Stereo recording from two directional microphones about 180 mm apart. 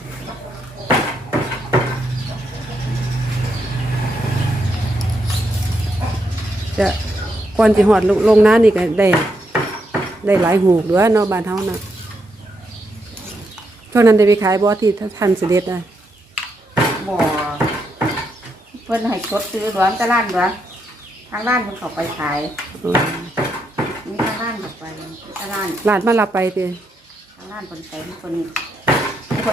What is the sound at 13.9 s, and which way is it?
Speech, 15° right (ahead or behind).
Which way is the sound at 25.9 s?
10° right (ahead or behind).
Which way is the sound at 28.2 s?
10° right (ahead or behind).